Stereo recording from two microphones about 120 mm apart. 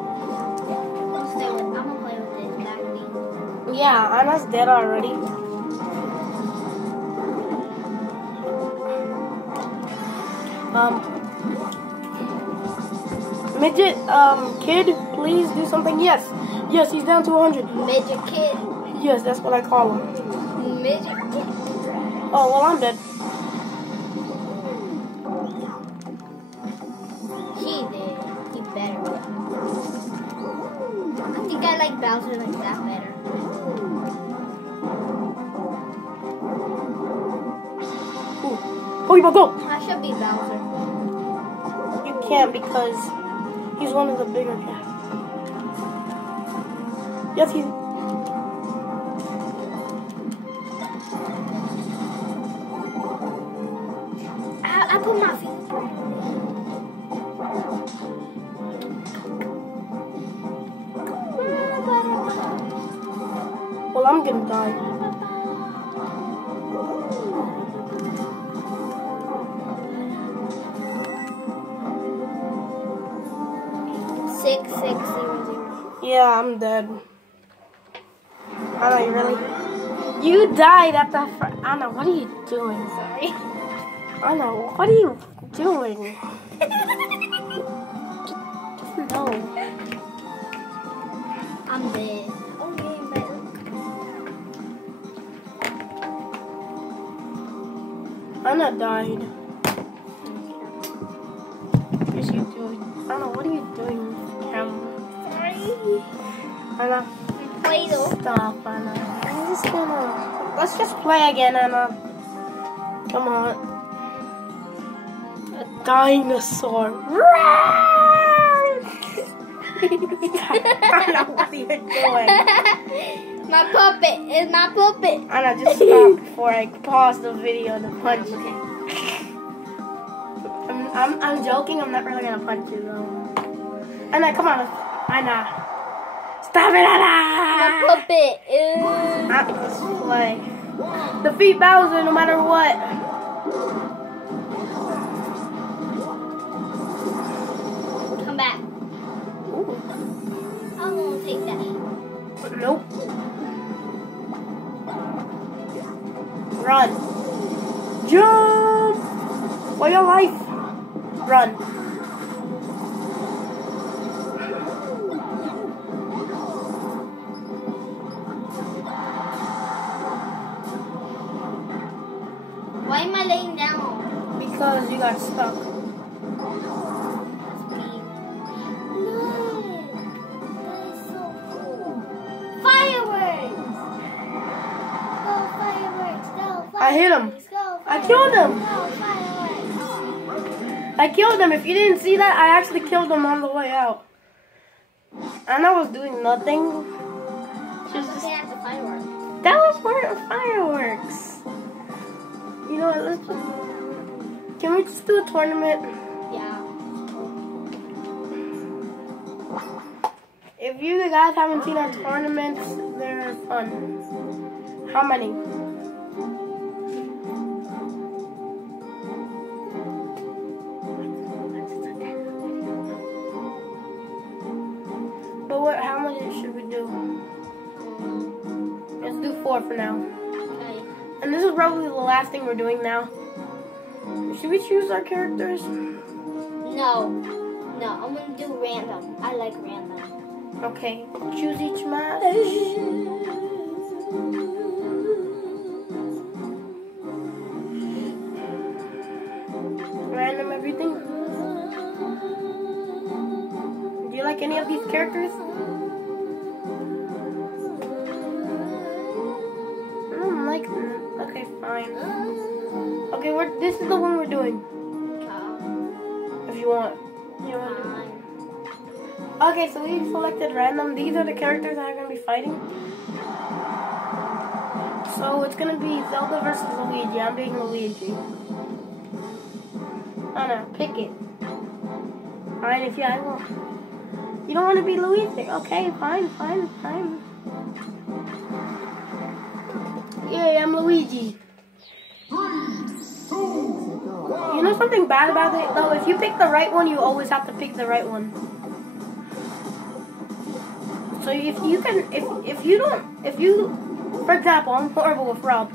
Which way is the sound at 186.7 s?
25° right (ahead or behind).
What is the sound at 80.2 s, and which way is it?
A woman's voice, 5° right (ahead or behind).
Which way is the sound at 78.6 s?
30° right (ahead or behind).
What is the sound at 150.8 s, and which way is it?
A child's voice, 50° left (ahead or behind).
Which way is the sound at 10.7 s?
40° right (ahead or behind).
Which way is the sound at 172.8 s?
45° left (ahead or behind).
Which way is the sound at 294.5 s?
15° right (ahead or behind).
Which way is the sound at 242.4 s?
25° right (ahead or behind).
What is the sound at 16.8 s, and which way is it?
A woman's voice, 40° right (ahead or behind).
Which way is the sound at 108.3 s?
Centre (ahead or behind).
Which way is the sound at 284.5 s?
20° right (ahead or behind).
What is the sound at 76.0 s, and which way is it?
Speech, 25° right (ahead or behind).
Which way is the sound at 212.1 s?
10° right (ahead or behind).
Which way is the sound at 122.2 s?
90° left.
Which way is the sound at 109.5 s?
30° right (ahead or behind).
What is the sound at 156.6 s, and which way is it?
Speech, 20° right (ahead or behind).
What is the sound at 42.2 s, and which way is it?
Speech, 15° right (ahead or behind).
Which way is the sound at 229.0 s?
15° right (ahead or behind).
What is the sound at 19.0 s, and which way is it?
A woman's voice, 15° right (ahead or behind).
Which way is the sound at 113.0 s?
35° right (ahead or behind).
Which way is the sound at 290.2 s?
35° right (ahead or behind).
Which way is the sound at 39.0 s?
25° right (ahead or behind).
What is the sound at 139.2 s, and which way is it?
A woman's voice, 20° right (ahead or behind).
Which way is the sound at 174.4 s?
25° right (ahead or behind).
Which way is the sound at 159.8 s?
20° right (ahead or behind).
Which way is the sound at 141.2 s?
15° right (ahead or behind).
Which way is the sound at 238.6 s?
40° left (ahead or behind).